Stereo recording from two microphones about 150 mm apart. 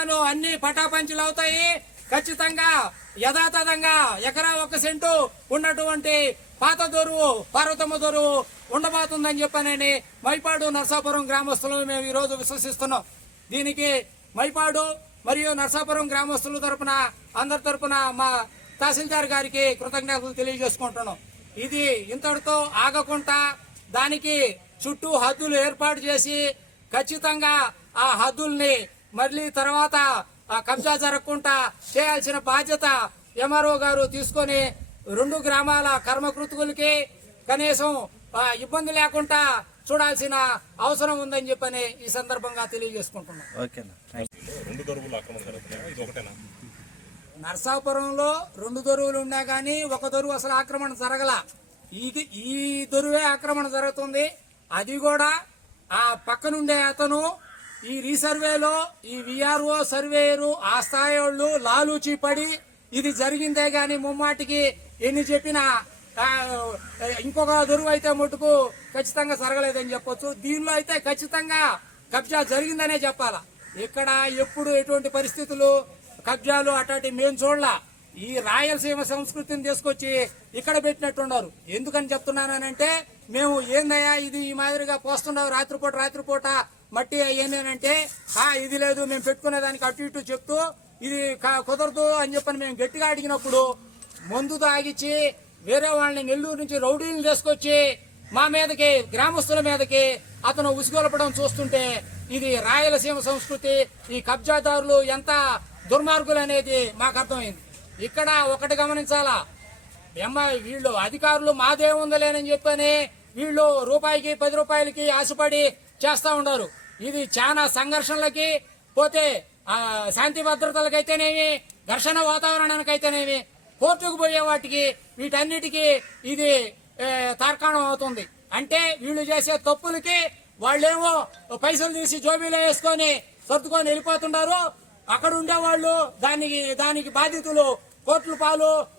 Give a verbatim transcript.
అన్ని పటాపంచులు అవుతాయి. ఖచ్చితంగా యథాతథంగా ఎకరా ఒక సెంటు ఉన్నటువంటి పాత దొరువు పార్వతమ్మ దొరువు ఉండబోతుందని చెప్పనని మైపాడు నర్సాపురం గ్రామస్తులు మేము ఈ రోజు విశ్వసిస్తున్నాం. దీనికి మైపాడు మరియు నర్సాపురం గ్రామస్తుల తరపున అందరి తరపున మా తహసీల్దార్ గారికి కృతజ్ఞతలు తెలియజేసుకుంటున్నాం. ఇది ఇంతటితో ఆగకుండా దానికి చుట్టూ హద్దులు ఏర్పాటు చేసి ఖచ్చితంగా ఆ హద్దుల్ని మళ్ళీ తర్వాత ఆ కబ్జా జరగకుండా చేయాల్సిన బాధ్యత ఎంఆర్ఓ గారు తీసుకొని రెండు గ్రామాల కర్మకృతులకి కనీసం ఇబ్బంది లేకుండా చూడాల్సిన అవసరం ఉందని చెప్పని ఈ సందర్భంగా తెలియజేసుకుంటున్నాం. నర్సాపురంలో రెండు దొరువులు ఉన్నా కానీ ఒక దొరువు అసలు ఆక్రమణ జరగల. ఇది ఈ దొరువే ఆక్రమణ జరుగుతుంది. అది కూడా ఆ పక్కనుండే అతను ఈ రీసర్వేలో ఈ విఆర్ఓ సర్వేయరు ఆ స్థాయి వాళ్ళు లాలూచి పడి ఇది జరిగిందే గాని ముమ్మాటికి ఎన్ని చెప్పినా ఇంకొక దొరువు అయితే మటుకు ఖచ్చితంగా జరగలేదని చెప్పొచ్చు. దీనిలో అయితే ఖచ్చితంగా కబ్జా జరిగిందనే చెప్పాలా. ఇక్కడ ఎప్పుడు ఎటువంటి పరిస్థితులు కబ్జాలు అట్లాంటి మేము చూడలా. ఈ రాయలసీమ సంస్కృతిని తీసుకొచ్చి ఇక్కడ పెట్టినట్టున్నారు. ఎందుకని చెప్తున్నానంటే మేము ఏందయ్యా ఇది ఈ మాదిరిగా పోస్తున్నావు రాత్రిపూట రాత్రిపూట మట్టి అయ్యేనంటే ఇది లేదు మేము పెట్టుకునేదానికి అటు ఇటు చెప్తూ ఇది కుదరదు అని చెప్పని మేము గట్టిగా అడిగినప్పుడు మందు తాగిచ్చి వేరే వాళ్ళని నెల్లూరు నుంచి రౌడీలు తీసుకొచ్చి మా మీదకి గ్రామస్తుల మీదకి అతను ఉసిగొలపడం చూస్తుంటే ఇది రాయలసీమ సంస్కృతి, ఈ కబ్జాదారులు ఎంత దుర్మార్గులు అనేది మాకు అర్థమైంది. ఇక్కడ ఒకటి గమనించాలా, అమ్మాయి వీళ్ళు అధికారులు మాదేముందలేనని చెప్పని వీళ్ళు రూపాయికి పది రూపాయలకి ఆశపడి చేస్తా ఉన్నారు. ఇది చాలా సంఘర్షణలకి పోతే శాంతి భద్రతలకైతేనేమి ఘర్షణ వాతావరణానికైతేనేమి కోర్టుకు పోయే వాటికి వీటన్నిటికీ ఇది తార్కాణం అవుతుంది. అంటే వీళ్ళు చేసే తప్పులకి వాళ్ళేమో పైసలు తీసి జోబీలో వేసుకొని సర్దుకొని వెళ్ళిపోతున్నారు. అక్కడ ఉండే వాళ్ళు దానికి దానికి బాధితులు కోర్టుల పాలు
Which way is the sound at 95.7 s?
10° left (ahead or behind).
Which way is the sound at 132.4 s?
10° left (ahead or behind).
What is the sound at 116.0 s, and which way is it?
A man's voice, 10° left (ahead or behind).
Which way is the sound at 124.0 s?
10° left (ahead or behind).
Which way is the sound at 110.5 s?
10° left (ahead or behind).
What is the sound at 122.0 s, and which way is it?
A man's voice, 10° left (ahead or behind).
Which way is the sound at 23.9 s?
10° left (ahead or behind).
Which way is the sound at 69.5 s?
15° left (ahead or behind).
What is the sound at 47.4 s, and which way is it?
Speech, 20° left (ahead or behind).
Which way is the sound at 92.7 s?
20° left (ahead or behind).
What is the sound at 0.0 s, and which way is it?
Speech, 10° left (ahead or behind).